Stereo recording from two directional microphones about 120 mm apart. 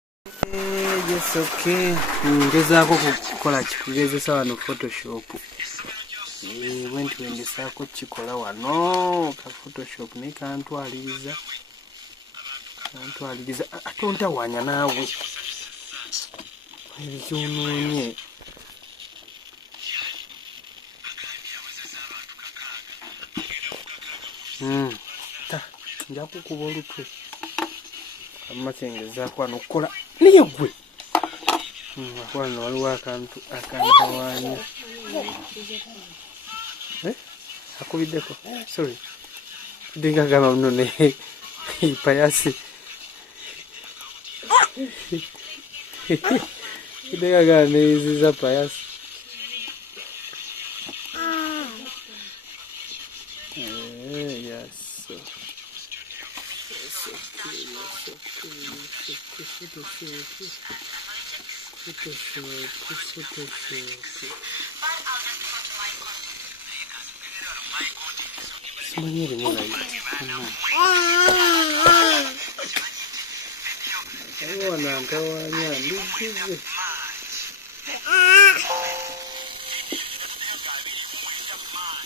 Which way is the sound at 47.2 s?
15° left (ahead or behind).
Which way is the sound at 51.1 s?
50° left (ahead or behind).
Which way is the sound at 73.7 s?
25° right (ahead or behind).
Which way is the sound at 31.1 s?
10° left (ahead or behind).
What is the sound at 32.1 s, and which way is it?
Speech, 20° left (ahead or behind).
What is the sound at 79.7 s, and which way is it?
Music, 50° right (ahead or behind).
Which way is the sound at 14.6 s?
40° left (ahead or behind).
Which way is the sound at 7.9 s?
5° left (ahead or behind).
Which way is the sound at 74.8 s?
25° right (ahead or behind).